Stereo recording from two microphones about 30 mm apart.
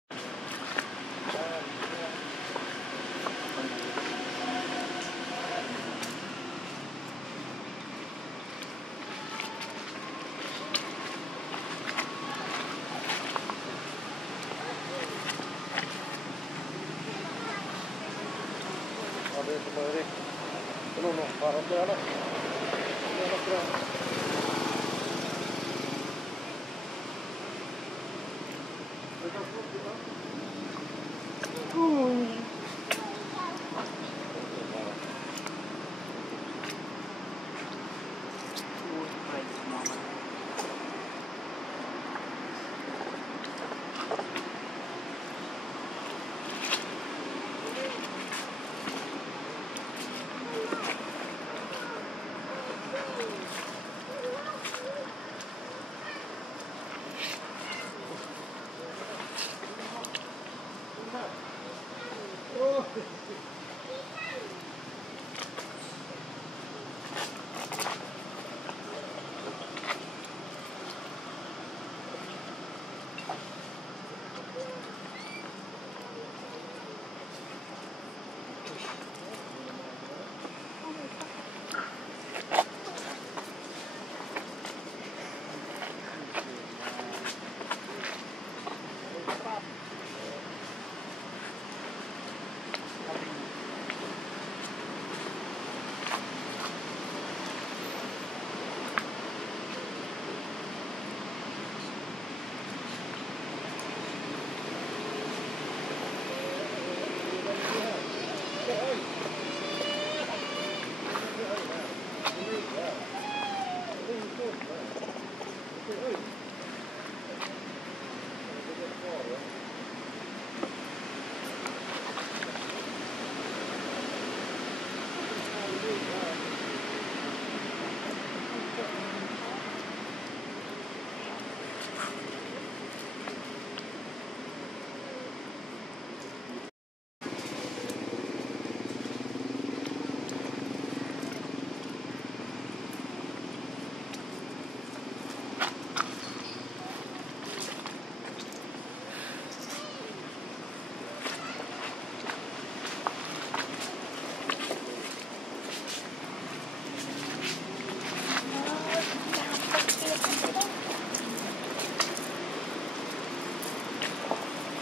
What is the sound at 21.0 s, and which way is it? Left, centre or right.
Vehicle, centre.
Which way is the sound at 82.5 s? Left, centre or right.
Right.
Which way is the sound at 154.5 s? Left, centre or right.
Left.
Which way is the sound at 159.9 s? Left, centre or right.
Right.